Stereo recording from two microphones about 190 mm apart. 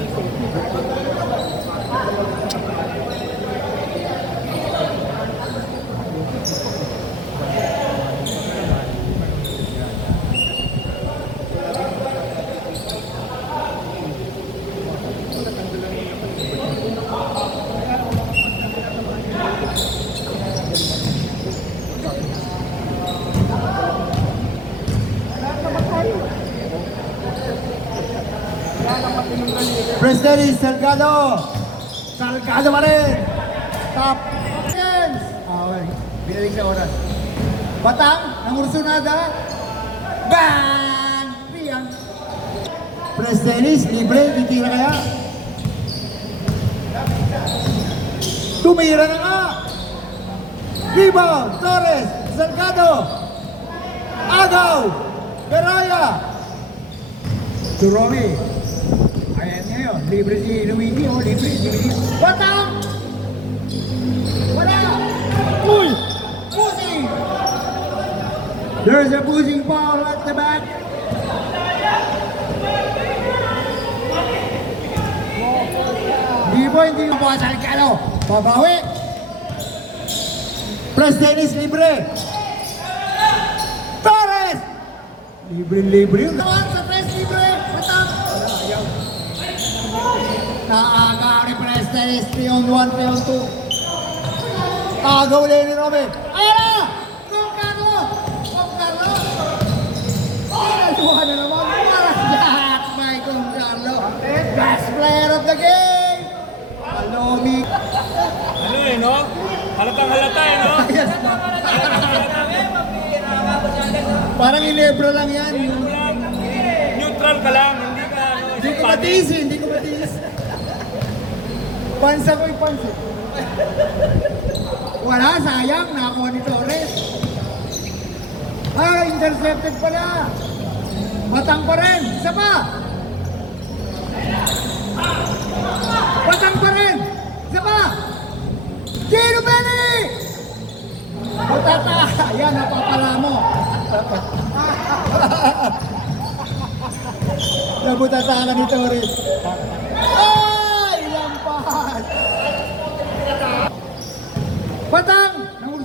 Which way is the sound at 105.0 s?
60° right (ahead or behind).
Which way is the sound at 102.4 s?
60° right (ahead or behind).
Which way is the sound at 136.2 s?
60° right (ahead or behind).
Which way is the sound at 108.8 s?
35° left (ahead or behind).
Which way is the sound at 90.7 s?
60° right (ahead or behind).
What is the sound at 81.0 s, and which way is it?
A man's voice, 20° right (ahead or behind).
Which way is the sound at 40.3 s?
65° right (ahead or behind).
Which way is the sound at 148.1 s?
35° right (ahead or behind).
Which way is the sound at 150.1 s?
30° right (ahead or behind).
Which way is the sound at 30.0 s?
35° right (ahead or behind).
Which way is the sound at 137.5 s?
65° right (ahead or behind).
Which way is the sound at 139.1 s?
65° right (ahead or behind).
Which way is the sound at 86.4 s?
65° right (ahead or behind).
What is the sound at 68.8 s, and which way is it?
A man's voice, 65° right (ahead or behind).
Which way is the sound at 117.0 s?
40° left (ahead or behind).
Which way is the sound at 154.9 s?
60° right (ahead or behind).